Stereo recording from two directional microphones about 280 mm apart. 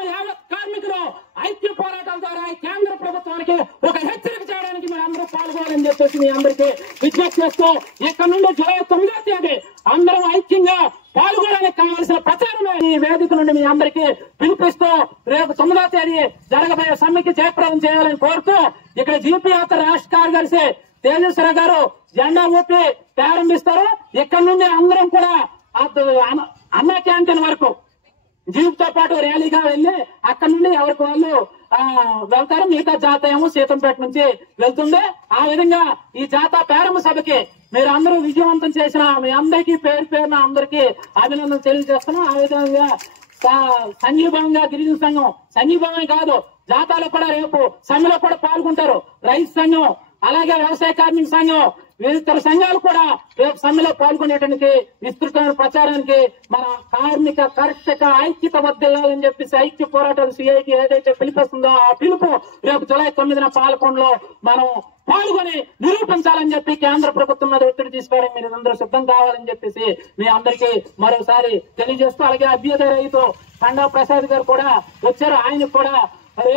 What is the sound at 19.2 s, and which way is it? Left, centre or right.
A man's voice, left.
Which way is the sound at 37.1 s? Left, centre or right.
Left.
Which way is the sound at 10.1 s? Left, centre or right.
Left.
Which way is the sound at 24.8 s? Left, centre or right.
Left.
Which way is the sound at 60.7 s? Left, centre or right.
Left.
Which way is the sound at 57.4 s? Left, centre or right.
Left.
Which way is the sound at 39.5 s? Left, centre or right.
Left.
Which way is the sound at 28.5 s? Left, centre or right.
Left.